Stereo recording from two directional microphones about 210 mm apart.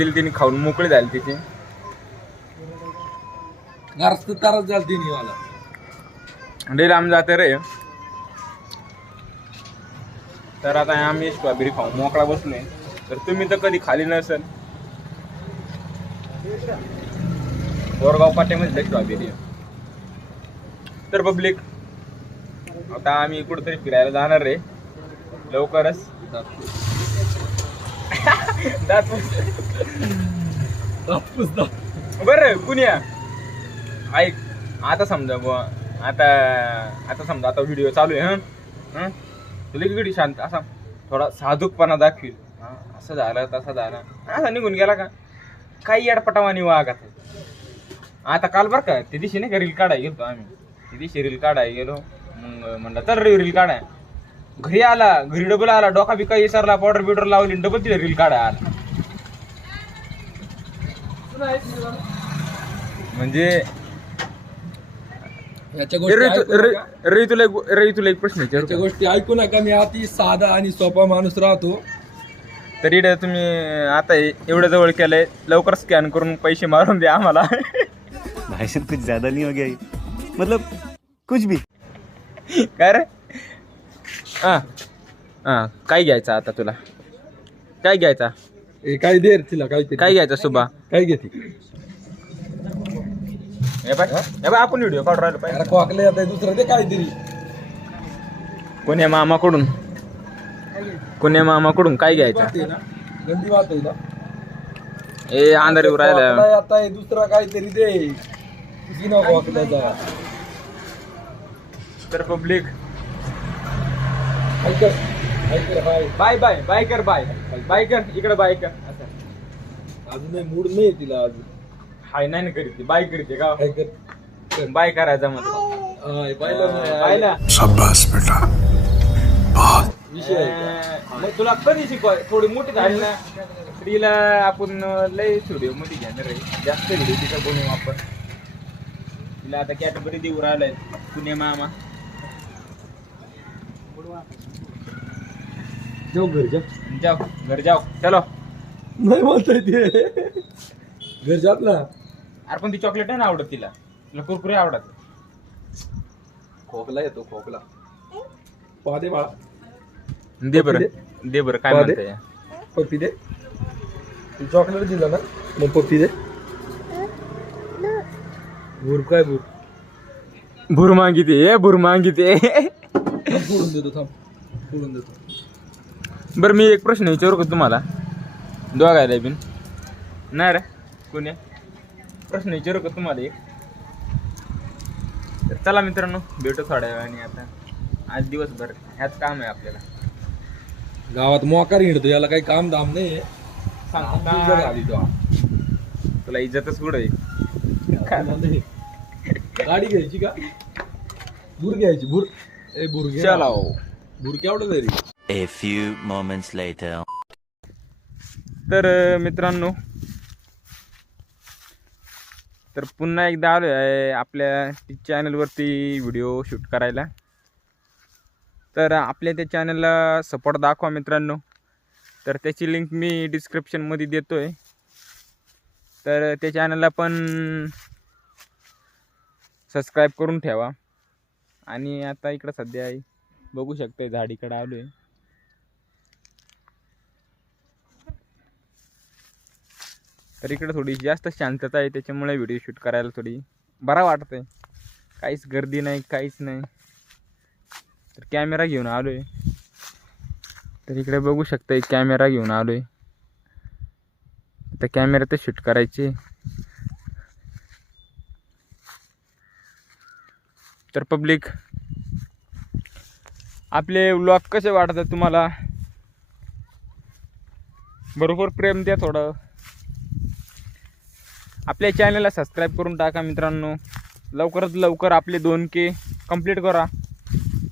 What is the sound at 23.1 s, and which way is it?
Speech, centre (ahead or behind).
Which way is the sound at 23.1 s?
Centre (ahead or behind).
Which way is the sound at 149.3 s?
40° right (ahead or behind).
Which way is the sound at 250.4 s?
10° right (ahead or behind).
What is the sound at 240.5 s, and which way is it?
Speech, 5° right (ahead or behind).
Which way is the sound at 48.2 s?
5° left (ahead or behind).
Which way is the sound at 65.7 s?
30° right (ahead or behind).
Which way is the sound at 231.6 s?
5° right (ahead or behind).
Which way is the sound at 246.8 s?
5° left (ahead or behind).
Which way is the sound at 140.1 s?
50° left (ahead or behind).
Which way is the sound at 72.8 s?
Centre (ahead or behind).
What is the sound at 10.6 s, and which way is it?
Speech, centre (ahead or behind).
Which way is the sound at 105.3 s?
Centre (ahead or behind).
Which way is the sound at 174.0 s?
50° left (ahead or behind).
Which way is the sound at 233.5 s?
25° left (ahead or behind).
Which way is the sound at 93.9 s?
15° right (ahead or behind).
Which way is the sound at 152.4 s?
20° left (ahead or behind).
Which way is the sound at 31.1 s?
25° right (ahead or behind).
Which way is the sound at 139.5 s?
30° left (ahead or behind).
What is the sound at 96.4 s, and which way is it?
Speech, 20° left (ahead or behind).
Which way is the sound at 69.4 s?
40° right (ahead or behind).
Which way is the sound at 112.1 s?
5° left (ahead or behind).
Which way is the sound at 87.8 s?
5° right (ahead or behind).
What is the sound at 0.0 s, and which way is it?
Speech, 5° right (ahead or behind).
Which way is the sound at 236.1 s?
5° left (ahead or behind).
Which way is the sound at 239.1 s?
5° left (ahead or behind).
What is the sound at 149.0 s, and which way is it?
A man's voice, 15° right (ahead or behind).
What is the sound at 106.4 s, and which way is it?
Speech, 25° left (ahead or behind).